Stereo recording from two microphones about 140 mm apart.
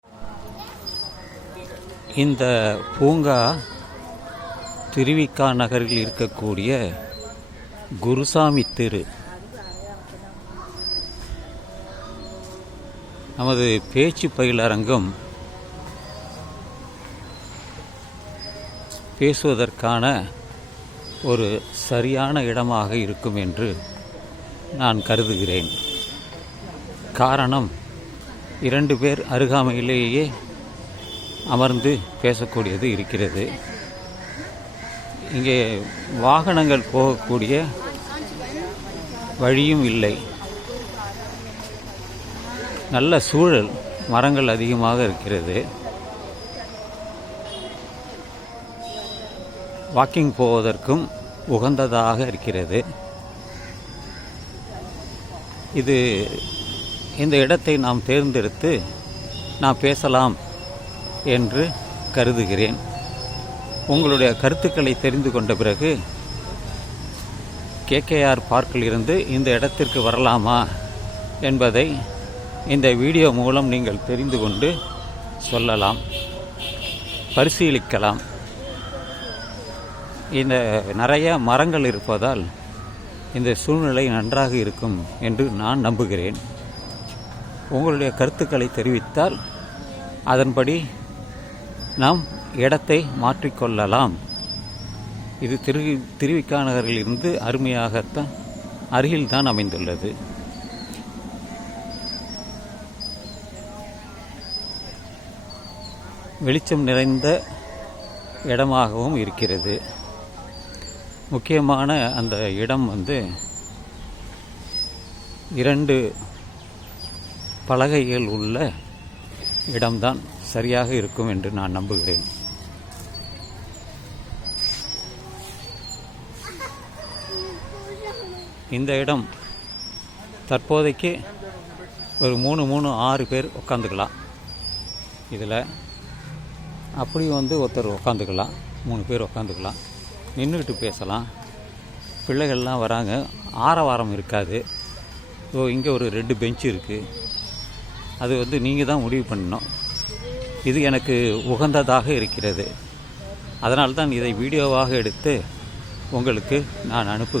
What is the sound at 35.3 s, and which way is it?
A man's voice, centre (ahead or behind).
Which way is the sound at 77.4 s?
10° left (ahead or behind).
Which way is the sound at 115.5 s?
5° left (ahead or behind).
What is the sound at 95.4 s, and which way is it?
A man's voice, 10° left (ahead or behind).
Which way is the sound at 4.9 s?
5° left (ahead or behind).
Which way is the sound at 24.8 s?
5° left (ahead or behind).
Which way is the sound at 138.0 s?
10° left (ahead or behind).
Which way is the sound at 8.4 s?
5° left (ahead or behind).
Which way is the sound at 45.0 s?
5° left (ahead or behind).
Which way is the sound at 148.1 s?
Centre (ahead or behind).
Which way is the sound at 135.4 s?
5° left (ahead or behind).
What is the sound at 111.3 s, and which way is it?
Speech, 10° left (ahead or behind).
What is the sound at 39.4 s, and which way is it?
A man's voice, 5° left (ahead or behind).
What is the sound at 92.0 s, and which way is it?
A man's voice, 5° left (ahead or behind).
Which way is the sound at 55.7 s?
5° left (ahead or behind).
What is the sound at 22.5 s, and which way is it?
A man's voice, 5° left (ahead or behind).